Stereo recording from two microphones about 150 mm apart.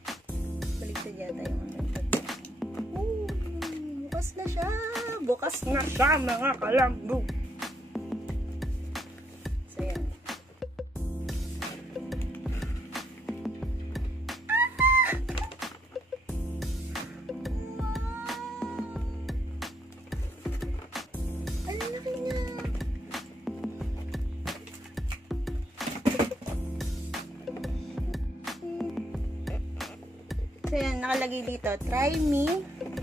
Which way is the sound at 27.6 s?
Centre (ahead or behind).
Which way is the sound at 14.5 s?
15° right (ahead or behind).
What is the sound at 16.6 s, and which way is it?
Music, centre (ahead or behind).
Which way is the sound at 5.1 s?
15° right (ahead or behind).